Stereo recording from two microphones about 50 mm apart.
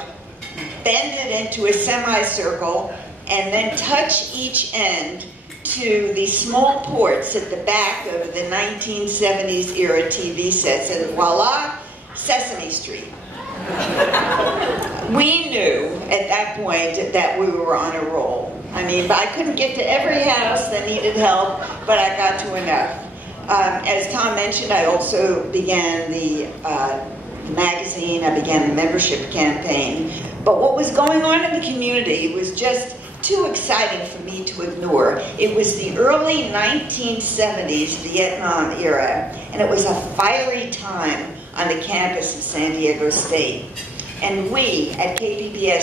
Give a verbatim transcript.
bend it into a semicircle, and then touch each end to the small ports at the back of the nineteen seventies era T V sets, and voila, Sesame Street. We knew at that point that we were on a roll. I mean, I couldn't get to every house that needed help, but I got to enough. Um, as Tom mentioned, I also began the, uh, the magazine, I began the membership campaign. But what was going on in the community was just too exciting for me to ignore. It was the early nineteen seventies Vietnam era, and it was a fiery time on the campus of San Diego State. And we at K P B S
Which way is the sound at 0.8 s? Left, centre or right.
Right.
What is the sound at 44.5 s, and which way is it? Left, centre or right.
A woman's voice, right.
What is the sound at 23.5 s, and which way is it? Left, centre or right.
A woman's voice, right.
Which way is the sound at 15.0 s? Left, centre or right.
Right.